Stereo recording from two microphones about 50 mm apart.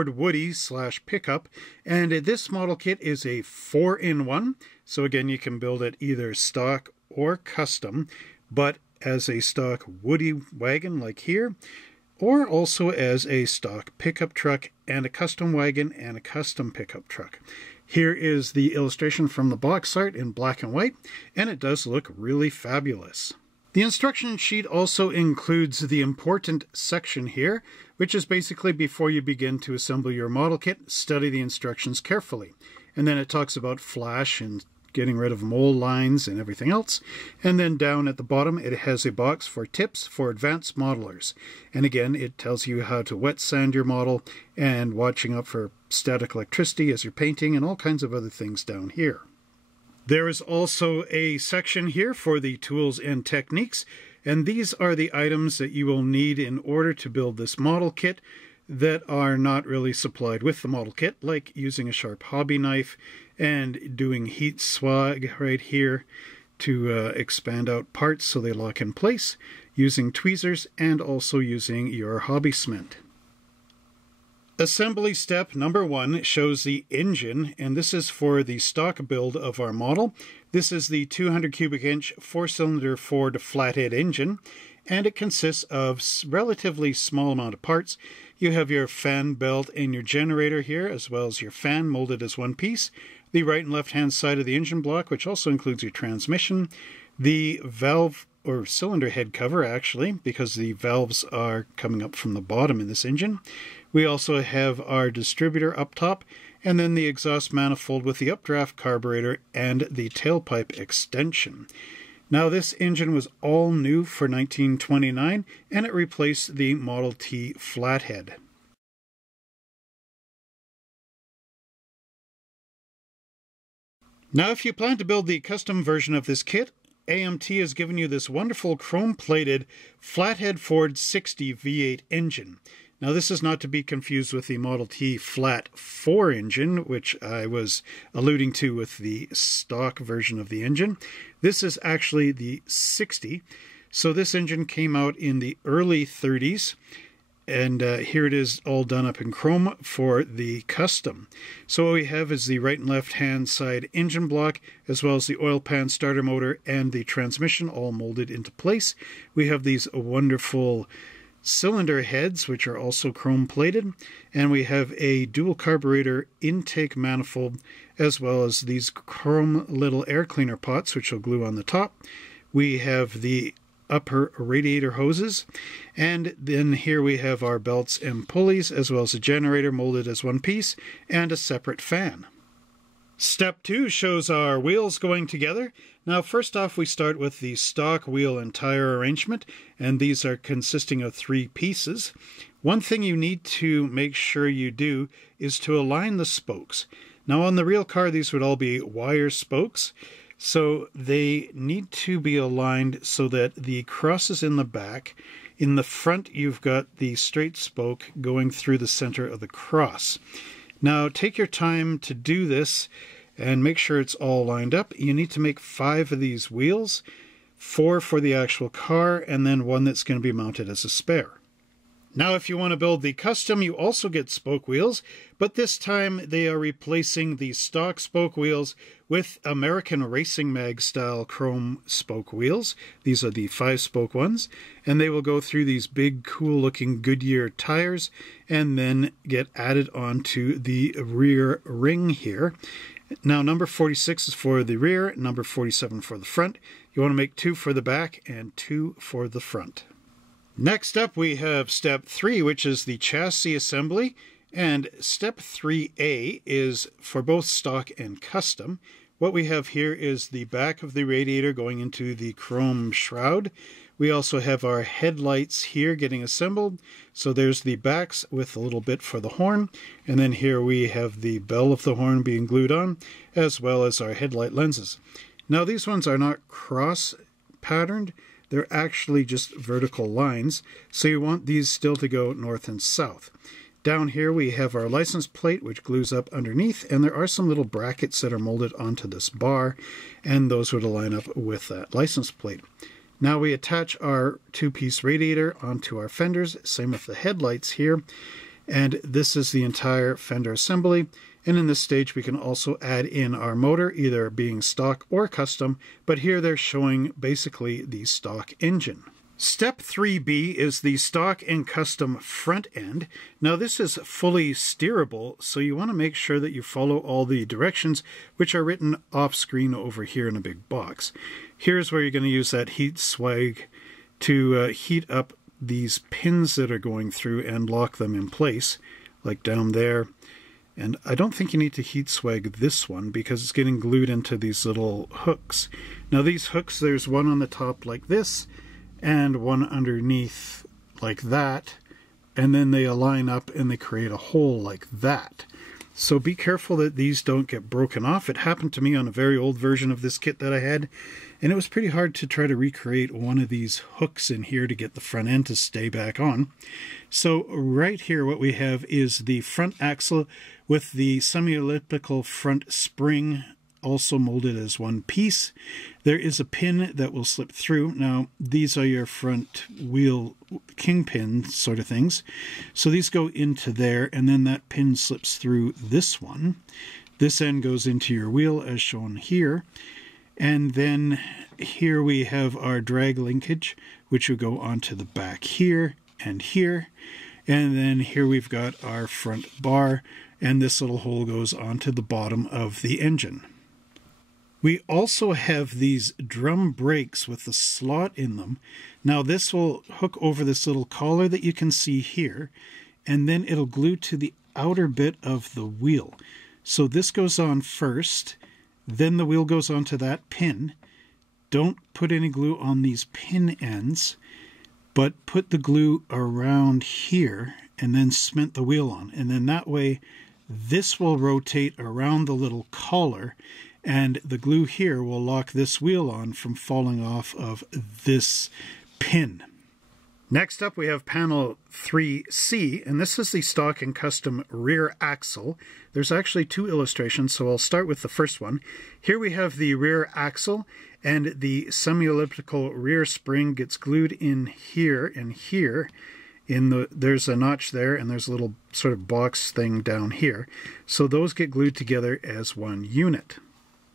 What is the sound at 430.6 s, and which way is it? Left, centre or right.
Speech, right.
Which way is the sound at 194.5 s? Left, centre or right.
Centre.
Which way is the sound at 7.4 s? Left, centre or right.
Centre.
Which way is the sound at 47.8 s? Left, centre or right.
Centre.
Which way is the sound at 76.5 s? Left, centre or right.
Left.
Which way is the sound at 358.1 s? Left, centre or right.
Centre.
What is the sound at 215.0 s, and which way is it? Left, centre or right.
Speech, centre.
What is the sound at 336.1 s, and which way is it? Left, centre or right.
Speech, centre.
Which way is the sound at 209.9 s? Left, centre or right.
Centre.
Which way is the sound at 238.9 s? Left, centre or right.
Centre.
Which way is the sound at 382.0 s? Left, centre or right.
Centre.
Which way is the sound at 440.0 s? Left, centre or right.
Centre.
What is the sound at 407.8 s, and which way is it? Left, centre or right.
Speech, centre.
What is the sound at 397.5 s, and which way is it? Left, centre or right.
Speech, centre.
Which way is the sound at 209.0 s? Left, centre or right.
Centre.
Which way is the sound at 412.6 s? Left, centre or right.
Centre.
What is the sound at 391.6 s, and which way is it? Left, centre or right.
Speech, centre.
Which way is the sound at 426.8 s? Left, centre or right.
Left.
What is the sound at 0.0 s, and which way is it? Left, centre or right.
Speech, centre.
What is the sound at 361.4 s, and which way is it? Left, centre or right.
Speech, centre.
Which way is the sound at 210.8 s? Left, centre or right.
Centre.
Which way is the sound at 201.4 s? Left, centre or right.
Centre.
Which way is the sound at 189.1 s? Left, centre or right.
Centre.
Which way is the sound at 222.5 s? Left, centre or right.
Centre.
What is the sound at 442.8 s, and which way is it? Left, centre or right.
Speech, centre.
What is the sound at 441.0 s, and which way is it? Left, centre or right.
Speech, centre.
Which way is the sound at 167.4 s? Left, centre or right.
Centre.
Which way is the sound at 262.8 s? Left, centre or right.
Centre.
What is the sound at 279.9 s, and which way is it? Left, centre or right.
Speech, centre.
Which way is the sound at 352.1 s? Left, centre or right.
Centre.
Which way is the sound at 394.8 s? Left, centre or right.
Centre.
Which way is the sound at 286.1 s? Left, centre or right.
Centre.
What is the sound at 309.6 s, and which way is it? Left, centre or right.
Speech, centre.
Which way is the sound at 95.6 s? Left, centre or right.
Left.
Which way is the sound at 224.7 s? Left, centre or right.
Left.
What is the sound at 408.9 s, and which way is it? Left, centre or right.
Speech, centre.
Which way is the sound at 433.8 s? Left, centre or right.
Centre.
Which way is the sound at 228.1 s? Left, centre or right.
Centre.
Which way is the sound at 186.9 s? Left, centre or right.
Centre.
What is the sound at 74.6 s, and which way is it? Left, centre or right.
Speech, left.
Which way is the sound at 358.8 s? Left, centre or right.
Centre.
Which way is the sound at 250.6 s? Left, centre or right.
Left.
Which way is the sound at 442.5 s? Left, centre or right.
Centre.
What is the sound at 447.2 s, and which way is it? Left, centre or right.
Speech, centre.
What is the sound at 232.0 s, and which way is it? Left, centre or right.
Speech, centre.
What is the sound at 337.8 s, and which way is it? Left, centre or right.
Speech, right.